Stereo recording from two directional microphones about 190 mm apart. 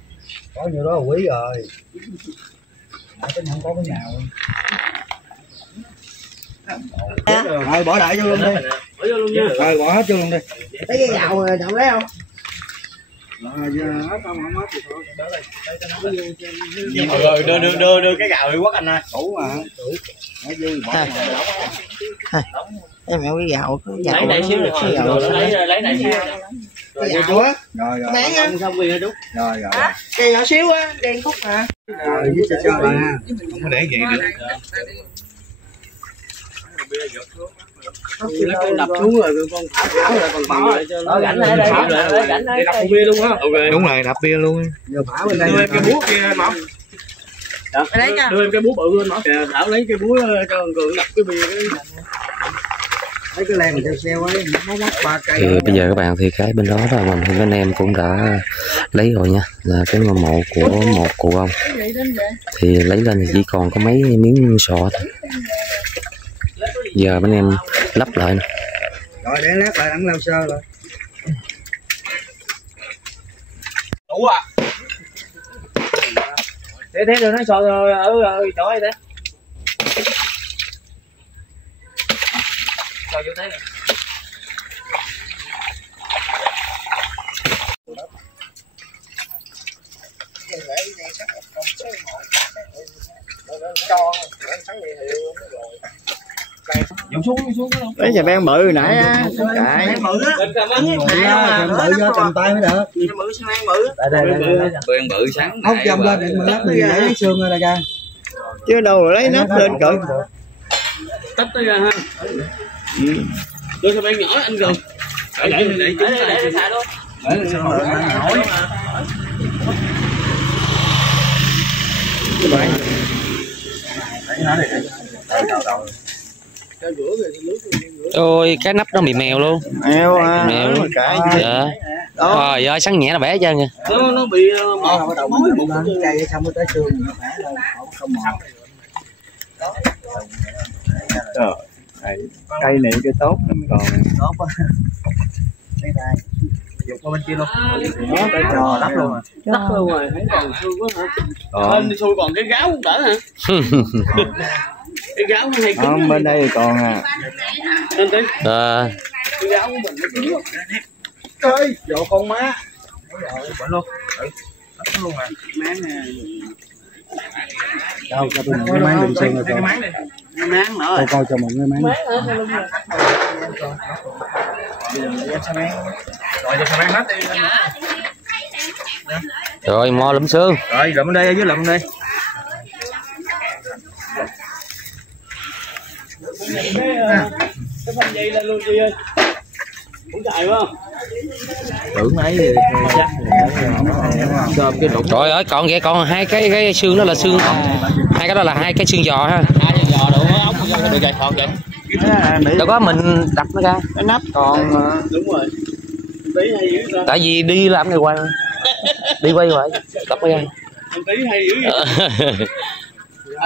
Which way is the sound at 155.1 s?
60° left (ahead or behind).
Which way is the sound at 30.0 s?
50° left (ahead or behind).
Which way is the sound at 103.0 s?
10° left (ahead or behind).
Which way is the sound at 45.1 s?
5° right (ahead or behind).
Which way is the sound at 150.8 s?
35° left (ahead or behind).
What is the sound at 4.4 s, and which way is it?
Coin, 60° left (ahead or behind).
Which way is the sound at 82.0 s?
25° left (ahead or behind).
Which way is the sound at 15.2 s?
45° left (ahead or behind).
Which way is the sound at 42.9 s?
5° right (ahead or behind).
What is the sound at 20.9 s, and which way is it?
Speech, 40° left (ahead or behind).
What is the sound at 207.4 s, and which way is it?
Speech, 10° right (ahead or behind).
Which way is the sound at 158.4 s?
Centre (ahead or behind).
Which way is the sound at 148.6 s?
5° left (ahead or behind).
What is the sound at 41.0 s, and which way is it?
Speech, 20° right (ahead or behind).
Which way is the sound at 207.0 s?
10° left (ahead or behind).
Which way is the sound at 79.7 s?
25° left (ahead or behind).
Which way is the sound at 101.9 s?
5° right (ahead or behind).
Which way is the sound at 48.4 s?
15° right (ahead or behind).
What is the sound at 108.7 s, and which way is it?
Speech, 40° left (ahead or behind).